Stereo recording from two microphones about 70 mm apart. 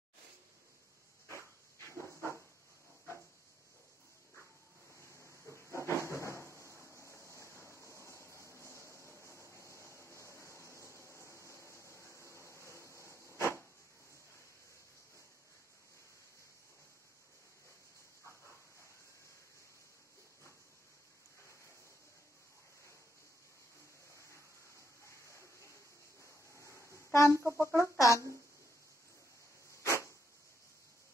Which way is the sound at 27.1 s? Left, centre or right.
Left.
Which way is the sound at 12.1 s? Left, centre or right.
Right.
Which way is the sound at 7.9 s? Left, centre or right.
Left.